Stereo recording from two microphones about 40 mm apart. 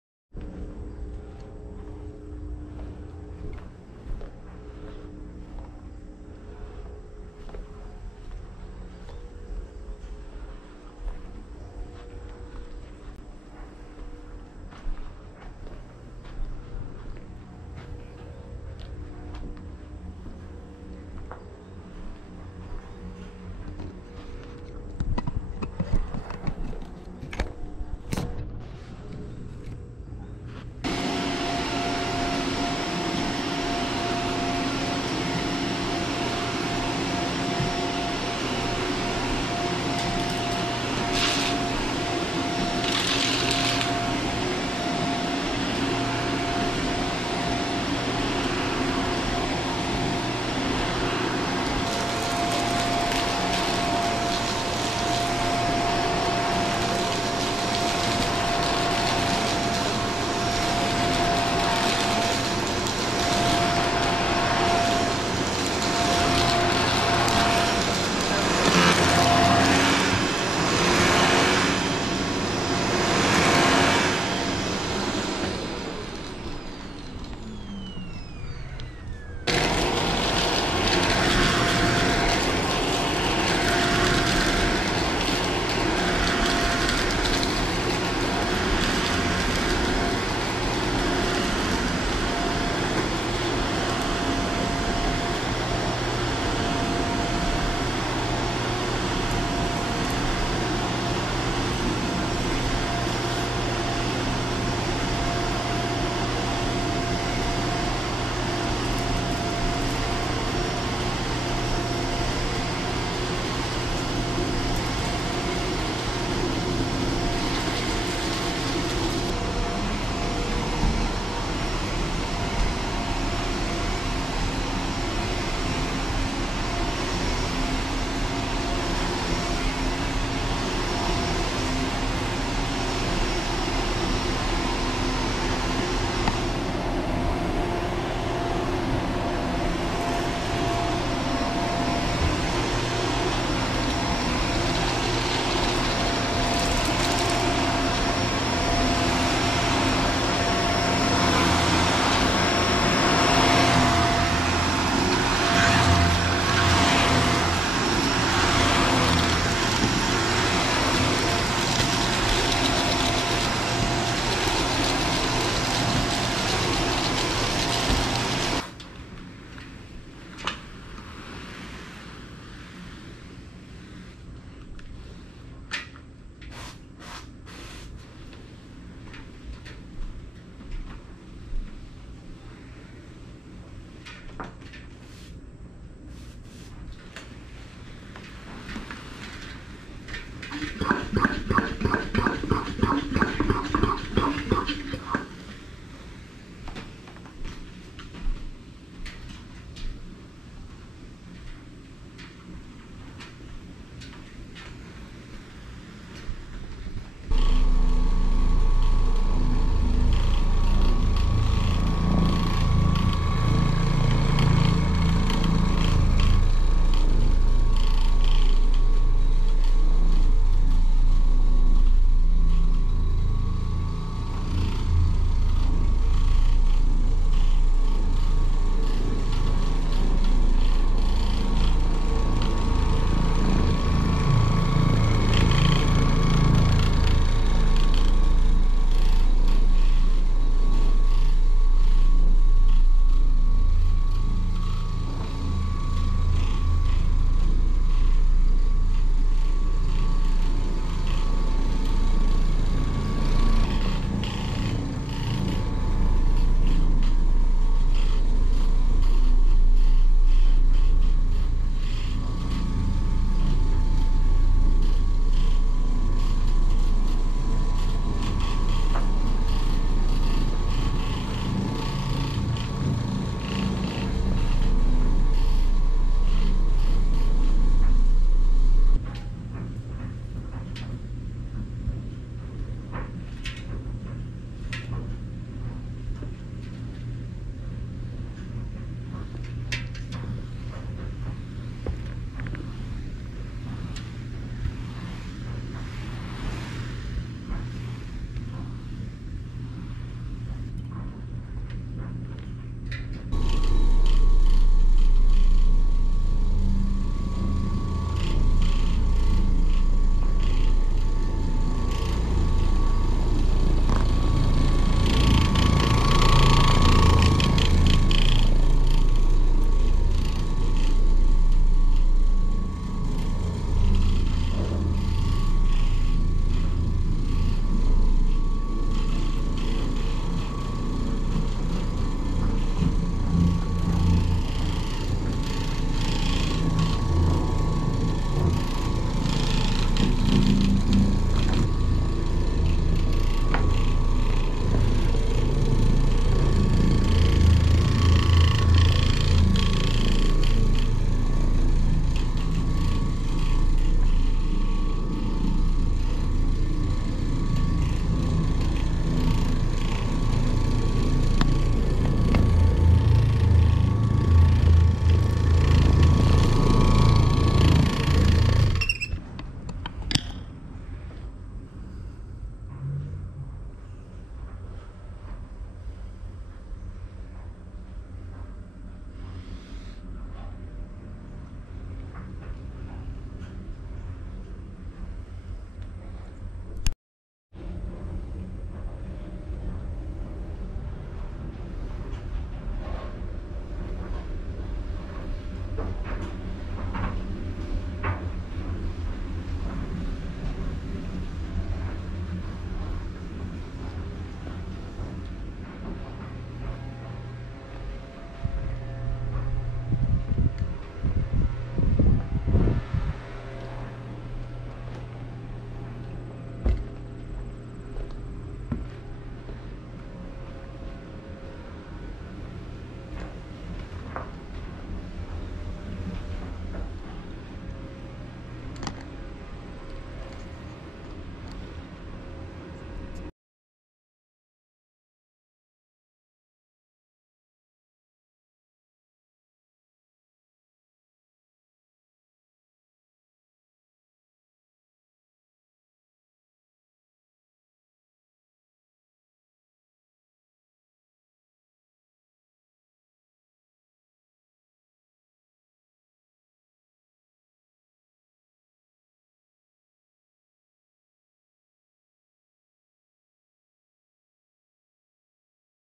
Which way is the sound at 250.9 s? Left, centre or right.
Left.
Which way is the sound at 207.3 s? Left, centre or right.
Left.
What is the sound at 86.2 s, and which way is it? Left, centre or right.
Ratchet, centre.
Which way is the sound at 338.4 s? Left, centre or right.
Centre.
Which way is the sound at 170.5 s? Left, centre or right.
Left.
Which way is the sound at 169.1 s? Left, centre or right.
Left.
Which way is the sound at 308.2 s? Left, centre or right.
Centre.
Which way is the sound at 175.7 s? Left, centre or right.
Centre.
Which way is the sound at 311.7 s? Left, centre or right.
Centre.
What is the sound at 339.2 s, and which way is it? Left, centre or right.
Vehicle, centre.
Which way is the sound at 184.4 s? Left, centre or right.
Left.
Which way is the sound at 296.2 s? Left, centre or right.
Left.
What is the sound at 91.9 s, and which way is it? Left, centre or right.
Vehicle, centre.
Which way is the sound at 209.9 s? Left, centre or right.
Left.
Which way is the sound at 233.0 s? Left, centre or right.
Left.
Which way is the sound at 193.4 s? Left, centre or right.
Centre.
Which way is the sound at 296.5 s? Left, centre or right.
Centre.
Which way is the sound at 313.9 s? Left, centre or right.
Centre.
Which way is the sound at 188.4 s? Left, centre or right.
Centre.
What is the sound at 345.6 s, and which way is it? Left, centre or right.
Vehicle, centre.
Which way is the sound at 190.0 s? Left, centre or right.
Centre.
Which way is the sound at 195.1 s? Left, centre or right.
Centre.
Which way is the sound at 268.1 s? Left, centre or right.
Left.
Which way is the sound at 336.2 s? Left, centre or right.
Centre.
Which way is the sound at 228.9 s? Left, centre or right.
Left.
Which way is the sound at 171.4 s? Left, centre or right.
Left.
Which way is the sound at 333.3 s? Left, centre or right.
Centre.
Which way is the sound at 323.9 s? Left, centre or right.
Centre.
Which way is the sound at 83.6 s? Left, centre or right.
Centre.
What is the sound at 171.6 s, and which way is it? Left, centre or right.
Vehicle, centre.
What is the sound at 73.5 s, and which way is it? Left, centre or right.
Vehicle, centre.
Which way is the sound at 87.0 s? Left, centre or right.
Centre.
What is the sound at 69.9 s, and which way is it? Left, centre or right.
Vehicle, centre.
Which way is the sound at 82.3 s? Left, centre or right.
Left.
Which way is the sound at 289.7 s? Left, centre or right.
Centre.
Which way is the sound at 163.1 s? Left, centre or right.
Centre.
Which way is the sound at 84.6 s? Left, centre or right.
Left.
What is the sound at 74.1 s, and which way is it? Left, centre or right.
Vehicle, centre.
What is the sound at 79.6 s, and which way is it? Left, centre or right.
Vehicle, left.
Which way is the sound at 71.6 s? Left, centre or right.
Centre.